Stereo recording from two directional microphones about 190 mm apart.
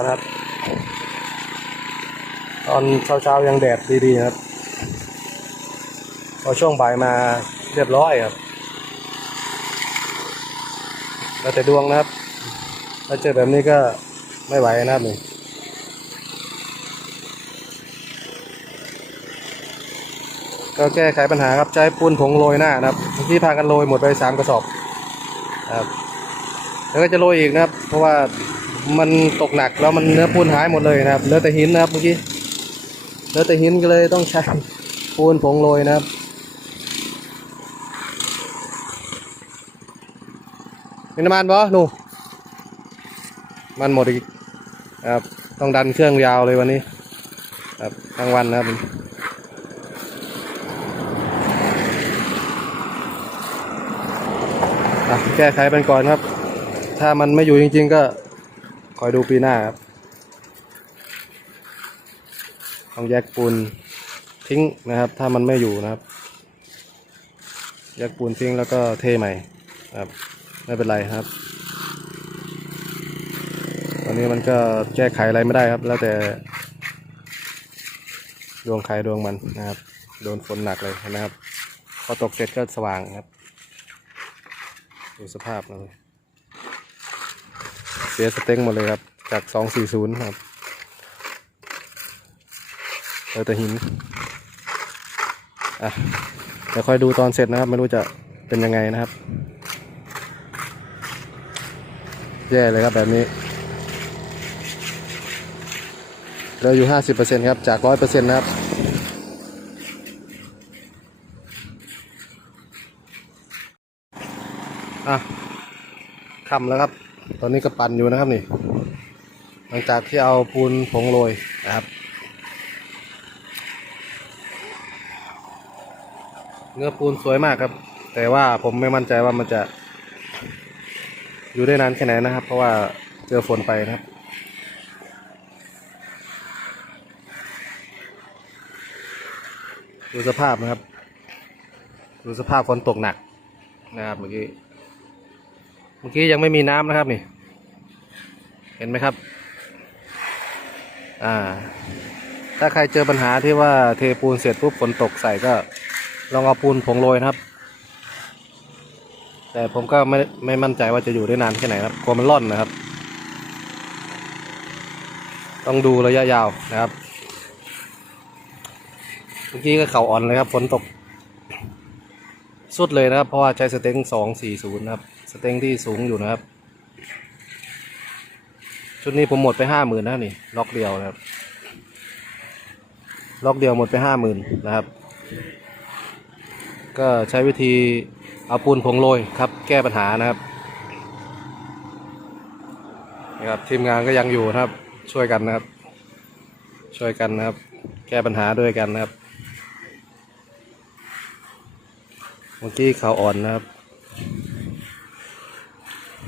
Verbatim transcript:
ครับตอนเช้าๆยังแดดดีๆครับพอช่วงบ่ายมาเรียบร้อยครับแล้วแต่ดวงนะครับถ้าเจอแบบนี้ก็ไม่ไหวนะครับนี่ก็แก้ไขปัญหาครับใช้ปูนผงโรยหน้านะครับที่พากันโรยหมดไปสามกระสอบครับแล้วก็จะโรยอีกนะครับเพราะว่ามันตกหนักแล้วมันเนื้อปูนหายหมดเลยนะครับเหลือแต่หินนะครับเมื่อกี้เหลือแต่หินก็เลยต้องใช้ปูนผงโรยนะครับมีน้ำมันปะหนูมันหมดอีกครับต้องดันเครื่องยาวเลยวันนี้ครับทั้งวันนะครับแก้ไขไปก่อนครับถ้ามันไม่อยู่จริงๆก็คอยดูปีหน้าครับต้องแยกปูนทิ้งนะครับถ้ามันไม่อยู่นะครับแยกปูนทิ้งแล้วก็เทใหม่ครับไม่เป็นไรครับตอนนี้มันก็แก้ไขอะไรไม่ได้ครับแล้วแต่ดวงใครดวงมันนะครับโดนฝนหนักเลยนะครับพอตกเสร็จก็สว่างครับดูสภาพเลยเสียสเต็งหมดเลยครับจากสองสี่ศูนย์ครับเหลือแต่หินอ่ะเดี๋ยวค่อยดูตอนเสร็จนะครับไม่รู้จะเป็นยังไงนะครับแย่เลยครับแบบนี้เราอยู่ ห้าสิบเปอร์เซ็นต์ ครับจาก ร้อยเปอร์เซ็นต์ นะครับอ่ะค่ำแล้วครับตอนนี้ก็ปั่นอยู่นะครับนี่หลังจากที่เอาปูนผงโรยนะครับเนื้อปูนสวยมากครับแต่ว่าผมไม่มั่นใจว่ามันจะอยู่ได้นานแค่ไหนนะครับเพราะว่าเจอฝนไปนะครับดูสภาพนะครับดูสภาพฝนตกหนักนะครับเมื่อกี้เมื่อกี้ยังไม่มีน้ำนะครับนี่เห็นไหมครับอ่าถ้าใครเจอปัญหาที่ว่าเทปูนเสร็จปุ๊บฝนตกใส่ก็ลองเอาปูนผงโรยนะครับแต่ผมก็ไม่ไม่มั่นใจว่าจะอยู่ได้นานแค่ไหนครับกลัวมันร่อนนะครับต้องดูระยะยาวนะครับเมื่อกี้ก็เข่าอ่อนเลยครับฝนตกสุดเลยนะครับเพราะว่าใช้สเต็งสองสี่ศูนย์นะครับสเต็งที่สูงอยู่นะครับชุดนี้ผมหมดไปห้าหมื่นนะนี่ล็อกเดียวนะครับล็อกเดียวหมดไปห้าหมื่นนะครับก็ใช้วิธีเอาปูนผงโรยครับแก้ปัญหานะครับนะครับทีมงานก็ยังอยู่นะครับช่วยกันนะครับช่วยกันนะครับแก้ปัญหาด้วยกันนะครับเมื่อกี้เขาอ่อนนะครับ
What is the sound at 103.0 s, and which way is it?
Boat, 55° left (ahead or behind).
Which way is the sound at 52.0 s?
30° left (ahead or behind).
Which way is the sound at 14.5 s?
Centre (ahead or behind).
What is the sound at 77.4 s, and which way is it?
Rattle, 15° right (ahead or behind).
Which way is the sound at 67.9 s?
Centre (ahead or behind).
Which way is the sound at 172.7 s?
10° left (ahead or behind).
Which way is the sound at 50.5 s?
10° left (ahead or behind).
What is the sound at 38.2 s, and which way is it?
Vehicle, 15° left (ahead or behind).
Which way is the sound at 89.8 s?
15° left (ahead or behind).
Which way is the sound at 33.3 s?
20° left (ahead or behind).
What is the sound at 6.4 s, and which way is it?
Speech, 15° left (ahead or behind).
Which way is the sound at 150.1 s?
45° left (ahead or behind).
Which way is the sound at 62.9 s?
5° left (ahead or behind).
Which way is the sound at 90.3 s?
15° right (ahead or behind).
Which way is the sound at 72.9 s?
30° left (ahead or behind).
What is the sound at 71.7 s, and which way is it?
Vehicle, 25° right (ahead or behind).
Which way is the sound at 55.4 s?
5° left (ahead or behind).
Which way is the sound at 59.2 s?
Centre (ahead or behind).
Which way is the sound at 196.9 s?
5° left (ahead or behind).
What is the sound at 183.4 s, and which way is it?
Speech, 15° left (ahead or behind).